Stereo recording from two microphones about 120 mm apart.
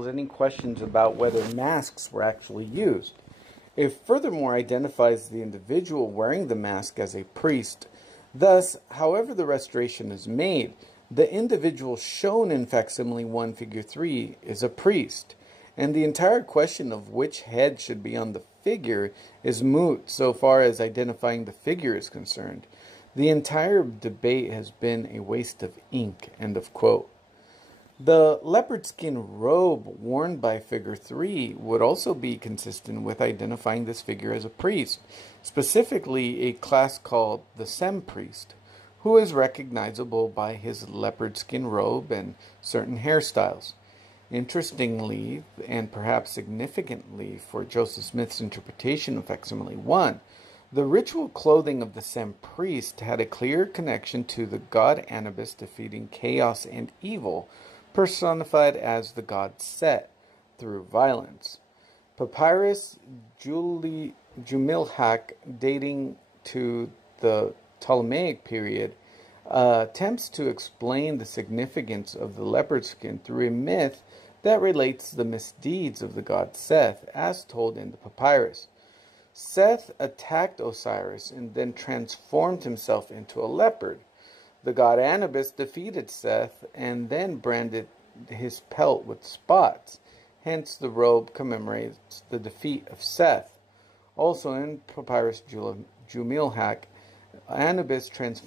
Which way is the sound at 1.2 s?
45° left (ahead or behind).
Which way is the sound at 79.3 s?
35° left (ahead or behind).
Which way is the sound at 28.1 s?
30° left (ahead or behind).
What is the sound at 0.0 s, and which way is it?
Speech, 60° left (ahead or behind).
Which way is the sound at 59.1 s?
30° left (ahead or behind).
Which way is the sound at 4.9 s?
30° left (ahead or behind).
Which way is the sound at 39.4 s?
30° left (ahead or behind).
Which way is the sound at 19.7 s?
30° left (ahead or behind).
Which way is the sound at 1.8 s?
25° left (ahead or behind).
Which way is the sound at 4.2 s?
35° left (ahead or behind).